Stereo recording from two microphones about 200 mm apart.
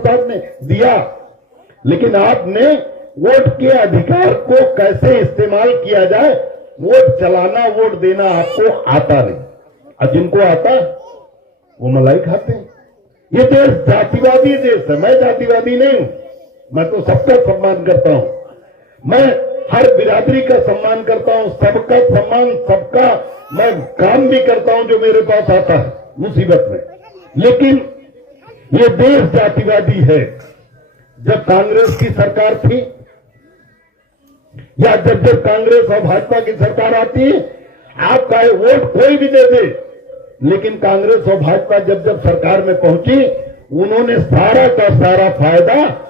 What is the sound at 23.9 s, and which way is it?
A man's voice, 45° right (ahead or behind).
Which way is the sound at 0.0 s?
45° right (ahead or behind).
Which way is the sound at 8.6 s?
45° right (ahead or behind).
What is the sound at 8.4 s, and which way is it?
Speech, 30° right (ahead or behind).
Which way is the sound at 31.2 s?
45° right (ahead or behind).